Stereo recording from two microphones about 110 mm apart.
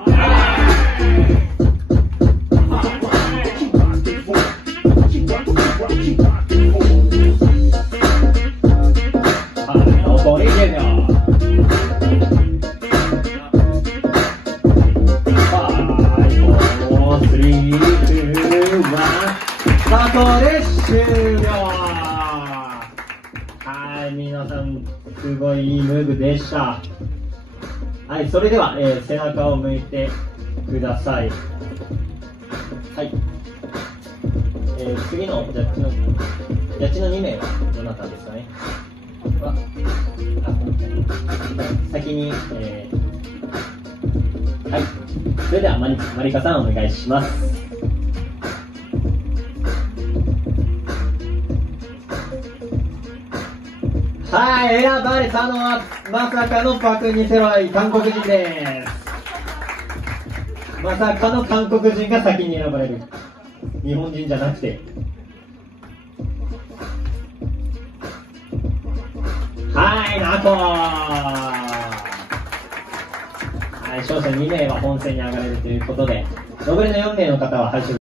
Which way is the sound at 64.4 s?
Centre (ahead or behind).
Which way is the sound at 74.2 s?
Centre (ahead or behind).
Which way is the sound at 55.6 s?
30° right (ahead or behind).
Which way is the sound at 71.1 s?
Centre (ahead or behind).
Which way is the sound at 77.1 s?
Centre (ahead or behind).